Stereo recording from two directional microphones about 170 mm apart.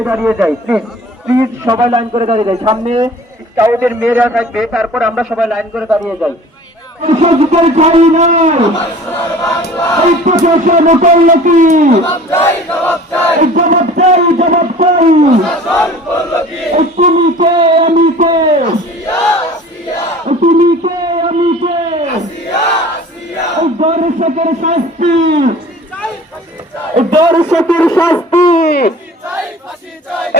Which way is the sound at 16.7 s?
45° right (ahead or behind).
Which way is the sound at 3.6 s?
15° right (ahead or behind).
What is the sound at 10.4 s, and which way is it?
A man's voice, 45° right (ahead or behind).